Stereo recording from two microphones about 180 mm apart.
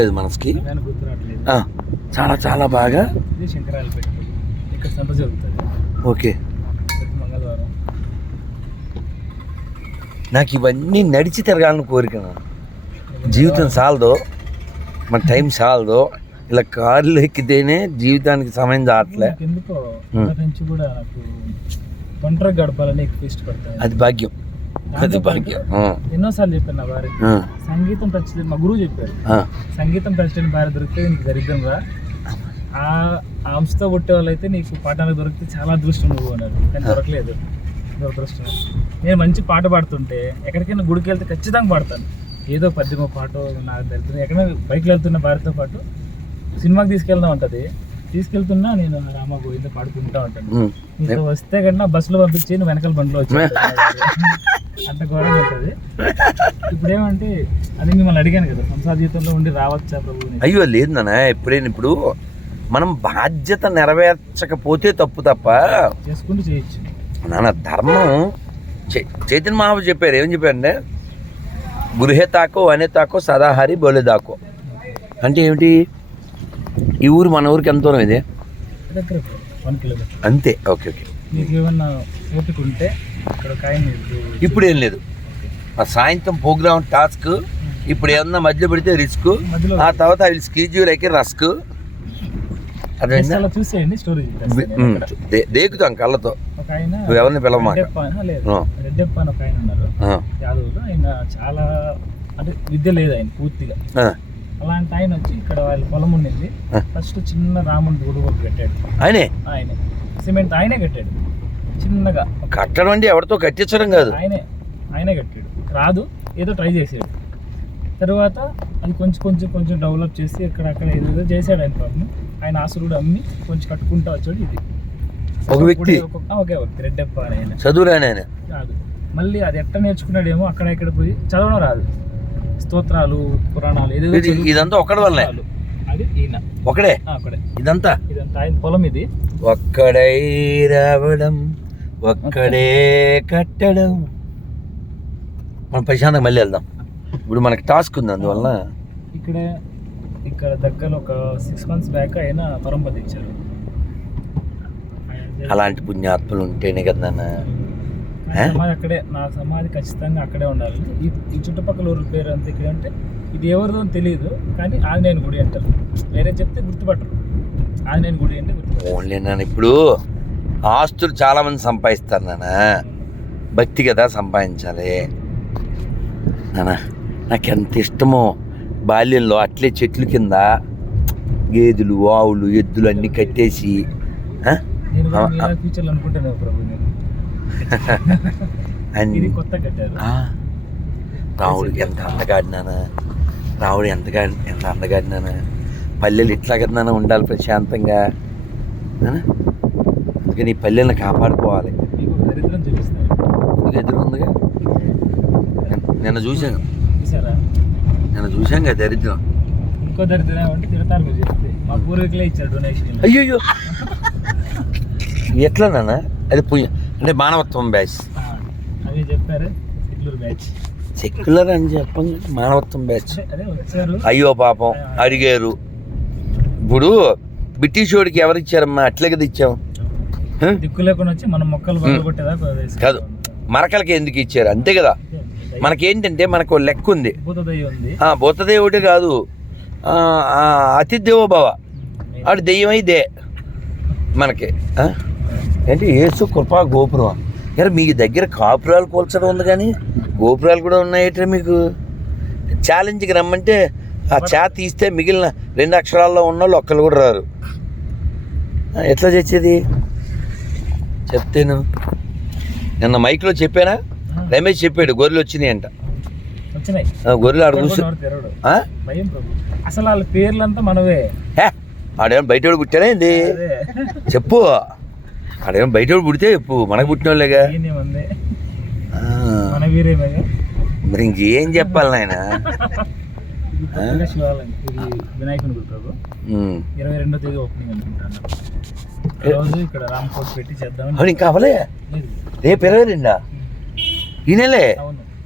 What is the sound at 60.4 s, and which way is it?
A man's voice, 10° right (ahead or behind).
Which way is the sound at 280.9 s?
15° right (ahead or behind).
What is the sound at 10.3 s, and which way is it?
Speech, 25° right (ahead or behind).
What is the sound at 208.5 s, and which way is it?
Speech, 5° left (ahead or behind).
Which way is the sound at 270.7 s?
50° left (ahead or behind).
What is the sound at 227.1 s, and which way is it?
Speech, 5° left (ahead or behind).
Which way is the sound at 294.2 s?
5° left (ahead or behind).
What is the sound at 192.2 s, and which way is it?
Speech, 25° left (ahead or behind).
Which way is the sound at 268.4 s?
25° left (ahead or behind).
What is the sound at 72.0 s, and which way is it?
A man's voice, 10° right (ahead or behind).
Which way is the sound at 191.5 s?
5° left (ahead or behind).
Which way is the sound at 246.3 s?
35° left (ahead or behind).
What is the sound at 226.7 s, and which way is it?
Speech, 5° left (ahead or behind).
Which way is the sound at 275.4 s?
10° right (ahead or behind).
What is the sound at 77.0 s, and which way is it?
Speech, 5° left (ahead or behind).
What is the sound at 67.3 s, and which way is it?
A man's voice, 10° right (ahead or behind).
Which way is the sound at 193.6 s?
15° left (ahead or behind).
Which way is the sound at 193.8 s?
5° right (ahead or behind).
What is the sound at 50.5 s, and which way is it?
A man's voice, 20° right (ahead or behind).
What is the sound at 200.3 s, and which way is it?
Speech, centre (ahead or behind).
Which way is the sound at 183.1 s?
Centre (ahead or behind).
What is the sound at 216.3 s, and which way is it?
Speech, 25° left (ahead or behind).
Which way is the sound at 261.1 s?
5° right (ahead or behind).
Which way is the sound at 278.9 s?
20° right (ahead or behind).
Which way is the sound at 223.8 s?
10° right (ahead or behind).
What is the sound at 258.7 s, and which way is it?
Speech, 5° left (ahead or behind).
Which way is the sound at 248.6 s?
10° right (ahead or behind).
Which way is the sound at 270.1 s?
30° left (ahead or behind).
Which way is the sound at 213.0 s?
25° left (ahead or behind).